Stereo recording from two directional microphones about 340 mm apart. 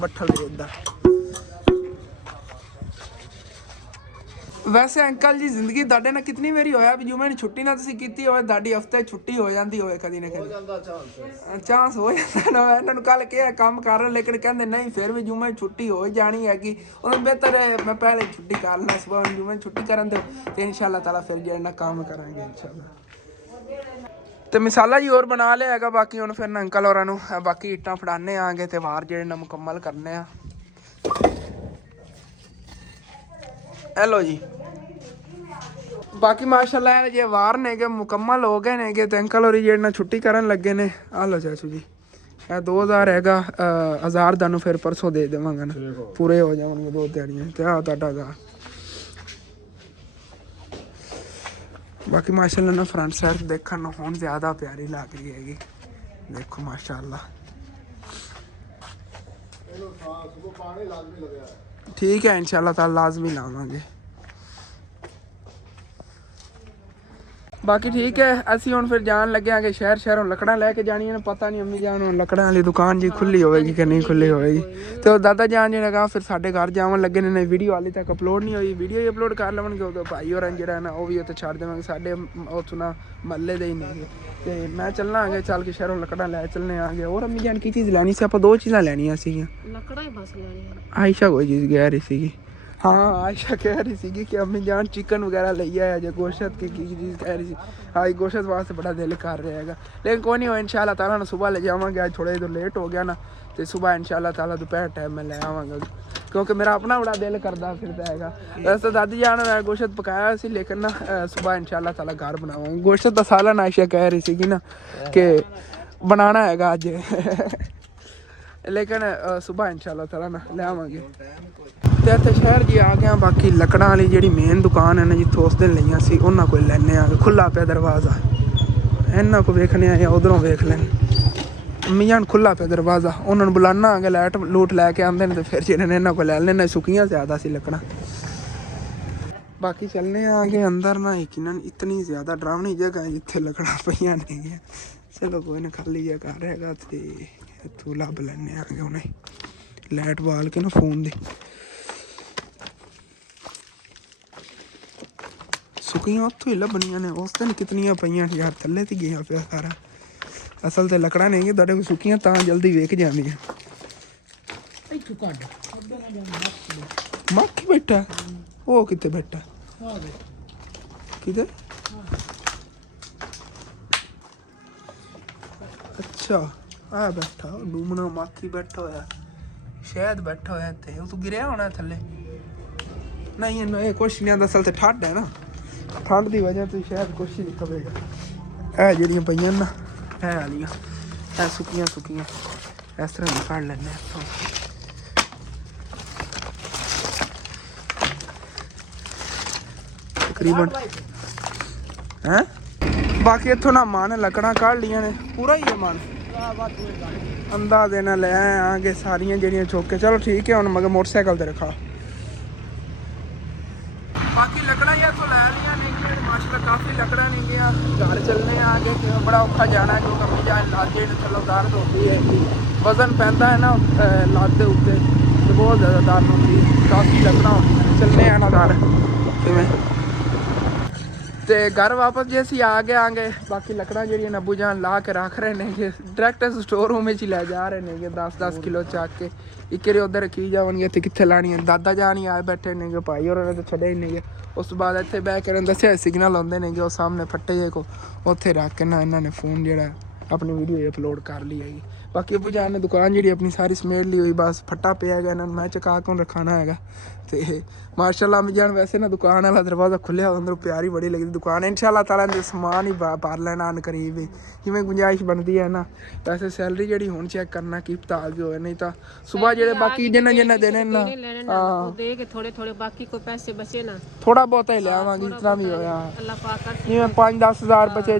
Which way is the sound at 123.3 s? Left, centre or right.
Centre.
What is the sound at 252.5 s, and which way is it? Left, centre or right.
Speech, centre.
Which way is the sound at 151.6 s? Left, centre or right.
Centre.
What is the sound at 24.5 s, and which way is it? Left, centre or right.
A man's voice, centre.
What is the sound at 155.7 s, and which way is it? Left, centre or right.
Speech, centre.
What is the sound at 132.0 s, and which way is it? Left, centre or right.
A man's voice, centre.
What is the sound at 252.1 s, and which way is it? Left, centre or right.
Speech, centre.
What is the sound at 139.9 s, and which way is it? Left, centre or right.
Speech, left.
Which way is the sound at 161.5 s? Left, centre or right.
Left.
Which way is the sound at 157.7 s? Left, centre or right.
Left.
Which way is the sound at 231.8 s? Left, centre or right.
Centre.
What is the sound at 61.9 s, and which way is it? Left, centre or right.
Speech, centre.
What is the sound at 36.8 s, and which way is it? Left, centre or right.
Speech, left.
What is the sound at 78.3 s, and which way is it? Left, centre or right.
A man's voice, centre.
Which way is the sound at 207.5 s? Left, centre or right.
Centre.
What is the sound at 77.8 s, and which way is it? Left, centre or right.
Speech, left.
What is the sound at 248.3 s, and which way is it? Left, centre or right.
Speech, left.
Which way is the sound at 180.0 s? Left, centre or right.
Centre.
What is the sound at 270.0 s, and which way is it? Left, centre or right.
Speech, left.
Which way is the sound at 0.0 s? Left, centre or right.
Centre.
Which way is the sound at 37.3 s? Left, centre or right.
Centre.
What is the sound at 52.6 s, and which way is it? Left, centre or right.
Speech, centre.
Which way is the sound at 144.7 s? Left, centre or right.
Centre.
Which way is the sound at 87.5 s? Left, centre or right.
Left.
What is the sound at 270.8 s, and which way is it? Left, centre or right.
Speech, centre.